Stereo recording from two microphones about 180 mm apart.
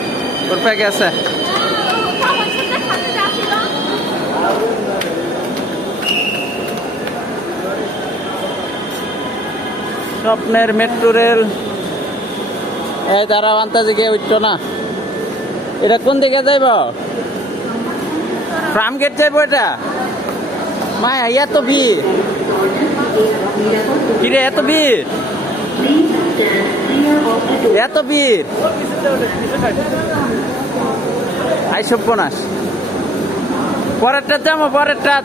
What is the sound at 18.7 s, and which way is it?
A man's voice, 15° left (ahead or behind).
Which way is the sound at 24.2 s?
10° left (ahead or behind).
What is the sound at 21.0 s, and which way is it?
A woman's voice, 20° left (ahead or behind).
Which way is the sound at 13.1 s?
30° left (ahead or behind).